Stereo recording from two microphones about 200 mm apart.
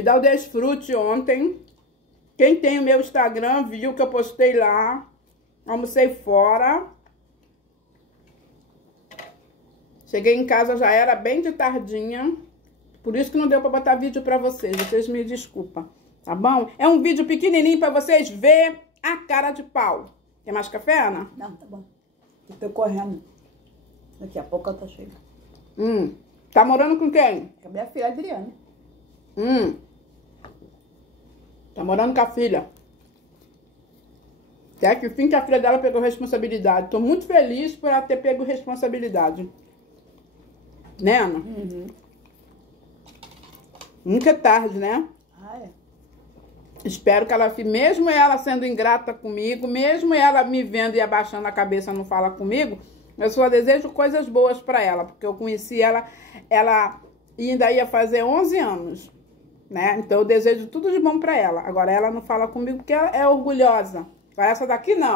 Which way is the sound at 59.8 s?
45° left (ahead or behind).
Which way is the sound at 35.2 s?
35° left (ahead or behind).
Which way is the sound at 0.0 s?
40° left (ahead or behind).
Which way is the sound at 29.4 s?
35° left (ahead or behind).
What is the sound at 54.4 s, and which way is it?
Speech, 60° left (ahead or behind).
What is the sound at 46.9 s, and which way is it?
A woman's voice, 35° left (ahead or behind).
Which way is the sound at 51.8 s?
40° left (ahead or behind).